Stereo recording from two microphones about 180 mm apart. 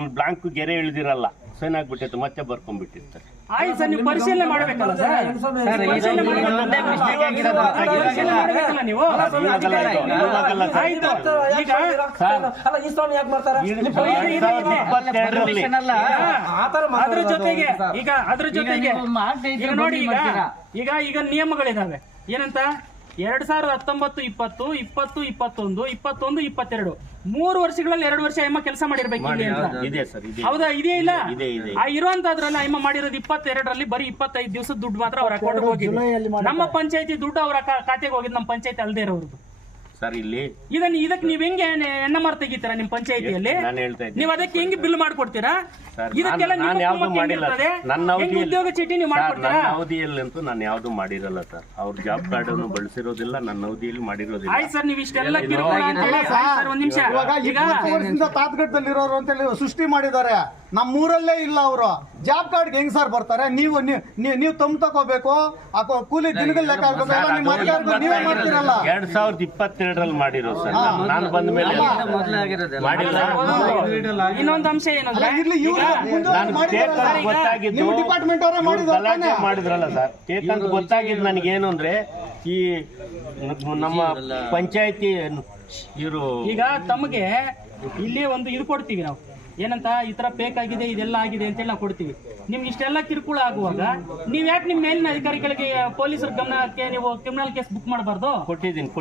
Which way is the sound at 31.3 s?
5° left (ahead or behind).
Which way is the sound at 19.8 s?
Centre (ahead or behind).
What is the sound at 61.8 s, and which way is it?
A man's voice, 20° right (ahead or behind).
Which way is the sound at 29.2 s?
10° left (ahead or behind).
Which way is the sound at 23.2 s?
10° right (ahead or behind).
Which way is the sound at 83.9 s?
5° right (ahead or behind).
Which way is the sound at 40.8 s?
15° right (ahead or behind).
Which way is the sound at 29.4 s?
Centre (ahead or behind).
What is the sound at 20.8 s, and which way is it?
Speech, 15° right (ahead or behind).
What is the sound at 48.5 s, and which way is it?
Speech, 15° right (ahead or behind).